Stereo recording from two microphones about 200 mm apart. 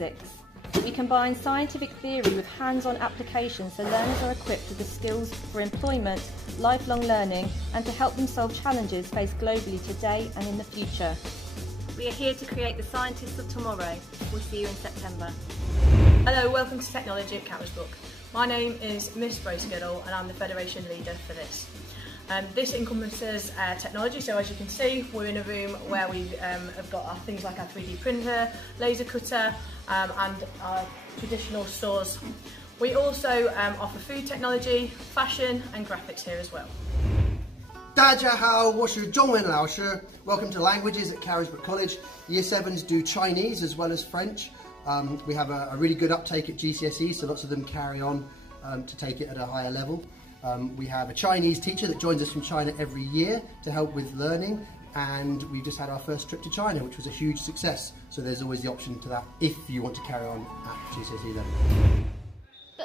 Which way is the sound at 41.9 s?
15° left (ahead or behind).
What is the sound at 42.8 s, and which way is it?
Speech, 15° left (ahead or behind).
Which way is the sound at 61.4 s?
Centre (ahead or behind).